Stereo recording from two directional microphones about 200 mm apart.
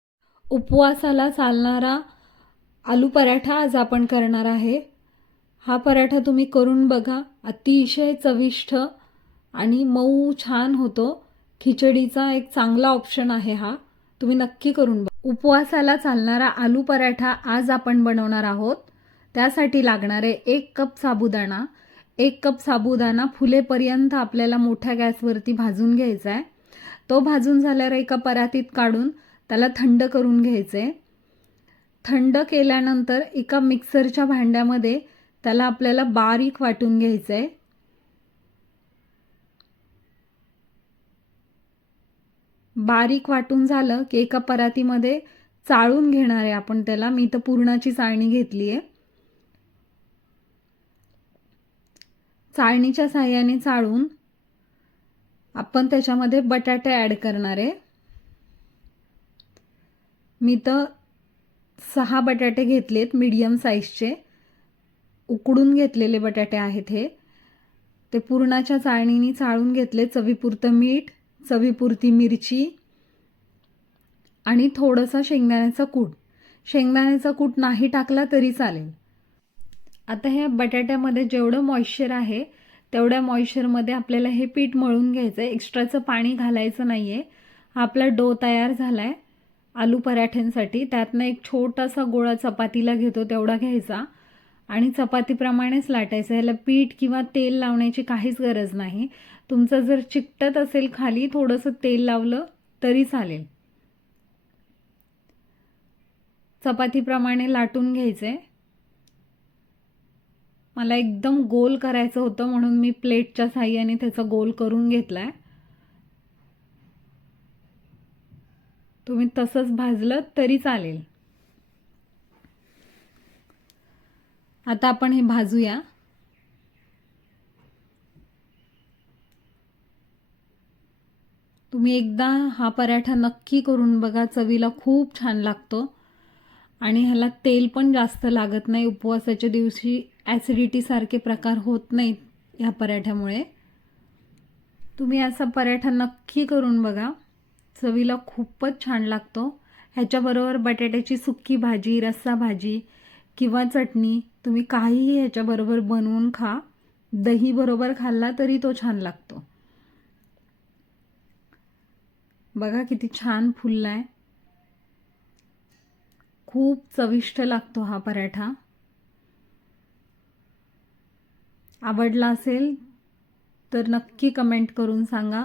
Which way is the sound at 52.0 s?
15° left (ahead or behind).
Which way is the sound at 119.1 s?
5° left (ahead or behind).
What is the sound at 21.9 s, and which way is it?
A woman's voice, 15° left (ahead or behind).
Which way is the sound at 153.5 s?
10° left (ahead or behind).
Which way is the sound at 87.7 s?
10° left (ahead or behind).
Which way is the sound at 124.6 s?
25° left (ahead or behind).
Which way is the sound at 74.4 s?
15° left (ahead or behind).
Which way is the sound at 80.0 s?
10° left (ahead or behind).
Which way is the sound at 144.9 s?
15° left (ahead or behind).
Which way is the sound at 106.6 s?
10° left (ahead or behind).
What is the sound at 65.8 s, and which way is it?
A woman's voice, 15° left (ahead or behind).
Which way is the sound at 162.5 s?
15° left (ahead or behind).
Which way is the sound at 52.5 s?
15° left (ahead or behind).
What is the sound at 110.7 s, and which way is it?
Speech, 5° left (ahead or behind).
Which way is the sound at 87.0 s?
10° left (ahead or behind).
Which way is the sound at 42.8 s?
15° left (ahead or behind).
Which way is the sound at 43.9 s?
15° left (ahead or behind).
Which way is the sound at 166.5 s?
10° left (ahead or behind).